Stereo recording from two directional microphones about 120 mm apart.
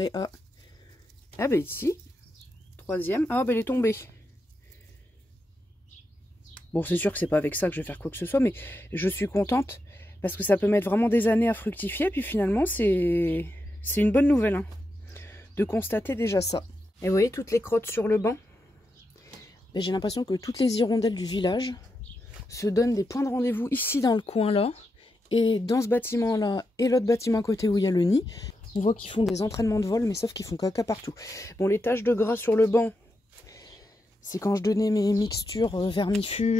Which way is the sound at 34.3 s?
25° left (ahead or behind).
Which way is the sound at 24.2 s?
50° left (ahead or behind).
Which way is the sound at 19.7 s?
35° left (ahead or behind).